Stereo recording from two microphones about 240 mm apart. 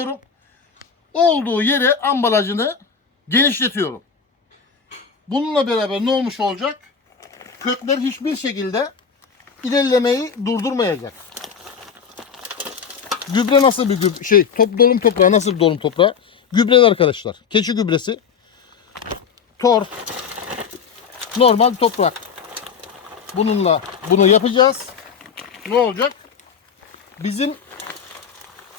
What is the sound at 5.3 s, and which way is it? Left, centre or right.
Speech, centre.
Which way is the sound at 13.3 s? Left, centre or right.
Centre.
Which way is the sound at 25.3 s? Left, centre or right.
Centre.